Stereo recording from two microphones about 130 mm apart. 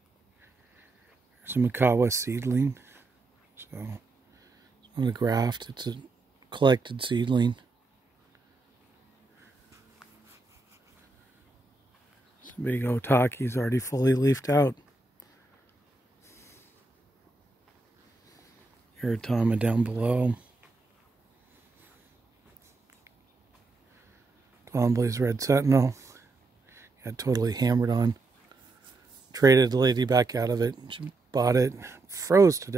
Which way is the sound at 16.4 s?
20° left (ahead or behind).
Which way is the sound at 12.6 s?
15° left (ahead or behind).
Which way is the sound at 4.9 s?
35° right (ahead or behind).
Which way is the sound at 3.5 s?
20° right (ahead or behind).